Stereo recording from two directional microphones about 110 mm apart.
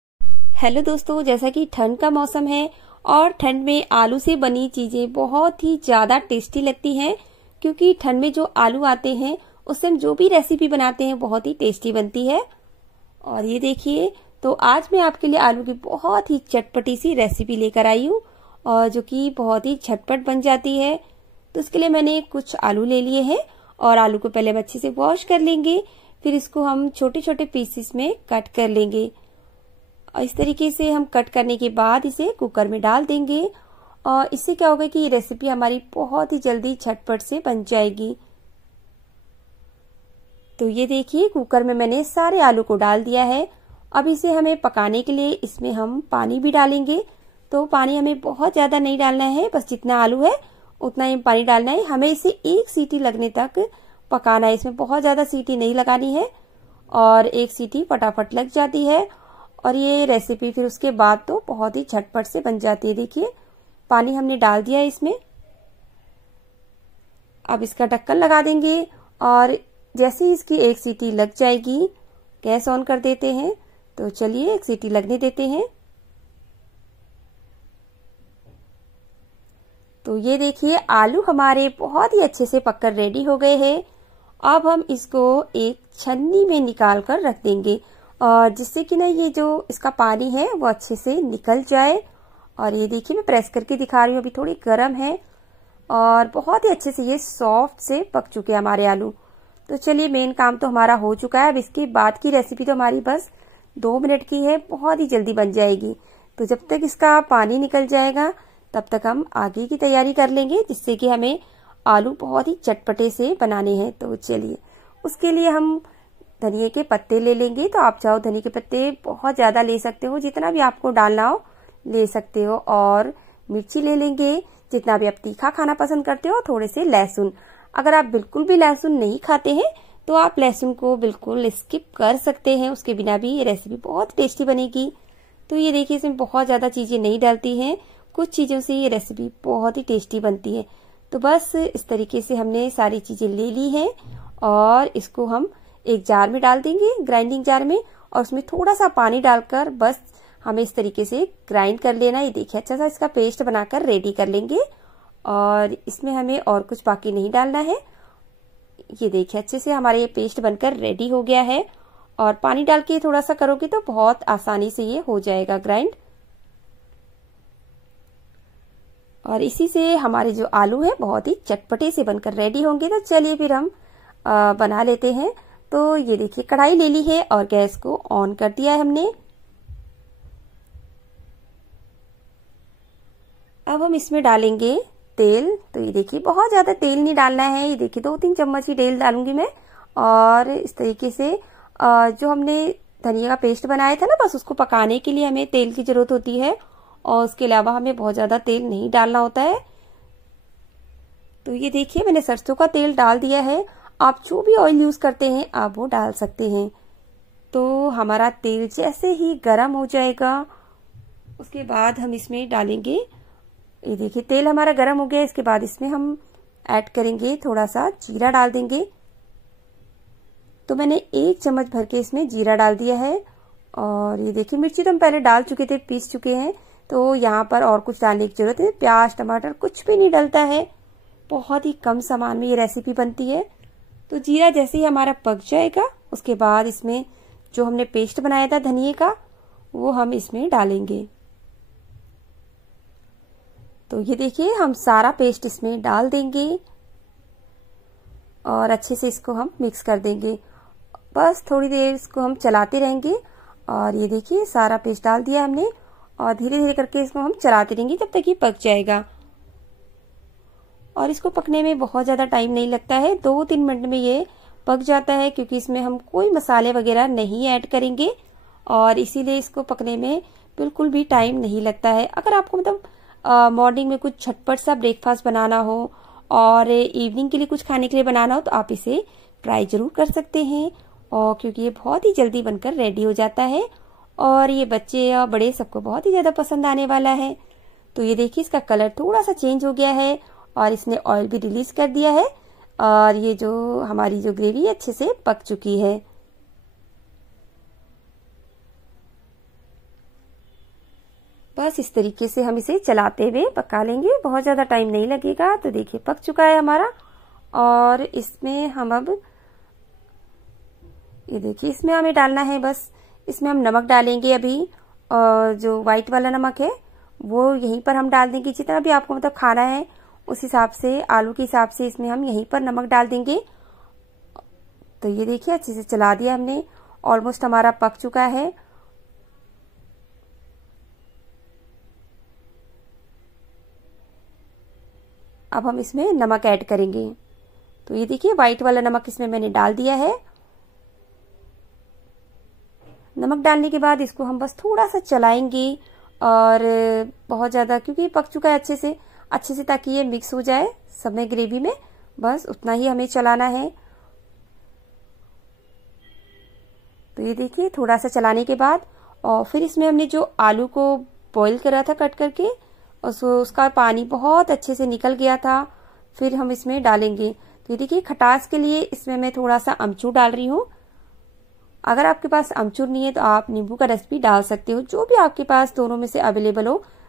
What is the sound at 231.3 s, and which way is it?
Speech, 50° right (ahead or behind).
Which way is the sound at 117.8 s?
20° right (ahead or behind).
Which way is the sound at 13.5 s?
70° right (ahead or behind).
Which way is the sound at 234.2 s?
70° right (ahead or behind).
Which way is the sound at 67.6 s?
45° right (ahead or behind).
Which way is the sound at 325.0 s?
30° right (ahead or behind).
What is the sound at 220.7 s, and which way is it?
Speech, 35° right (ahead or behind).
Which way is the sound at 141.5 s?
40° right (ahead or behind).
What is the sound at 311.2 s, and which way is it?
A woman's voice, 25° right (ahead or behind).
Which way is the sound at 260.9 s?
45° right (ahead or behind).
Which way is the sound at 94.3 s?
25° right (ahead or behind).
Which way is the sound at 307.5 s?
35° right (ahead or behind).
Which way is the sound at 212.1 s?
80° right.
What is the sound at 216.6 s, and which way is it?
Speech, 40° right (ahead or behind).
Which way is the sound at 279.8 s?
45° right (ahead or behind).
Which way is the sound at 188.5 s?
20° right (ahead or behind).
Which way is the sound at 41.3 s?
30° right (ahead or behind).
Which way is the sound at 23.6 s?
55° right (ahead or behind).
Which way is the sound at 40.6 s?
65° right (ahead or behind).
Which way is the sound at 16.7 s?
70° right (ahead or behind).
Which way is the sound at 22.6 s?
50° right (ahead or behind).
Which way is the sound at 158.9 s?
40° right (ahead or behind).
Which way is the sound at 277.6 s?
65° right (ahead or behind).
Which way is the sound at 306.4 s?
15° right (ahead or behind).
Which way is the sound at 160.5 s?
50° right (ahead or behind).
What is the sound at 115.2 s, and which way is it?
Speech, 20° right (ahead or behind).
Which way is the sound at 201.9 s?
50° right (ahead or behind).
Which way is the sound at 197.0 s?
50° right (ahead or behind).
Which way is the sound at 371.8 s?
30° right (ahead or behind).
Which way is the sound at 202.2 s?
35° right (ahead or behind).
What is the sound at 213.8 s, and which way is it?
Speech, 30° right (ahead or behind).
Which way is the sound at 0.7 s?
70° right (ahead or behind).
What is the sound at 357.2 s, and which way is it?
Speech, 25° right (ahead or behind).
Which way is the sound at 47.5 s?
40° right (ahead or behind).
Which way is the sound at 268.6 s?
60° right (ahead or behind).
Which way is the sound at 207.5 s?
50° right (ahead or behind).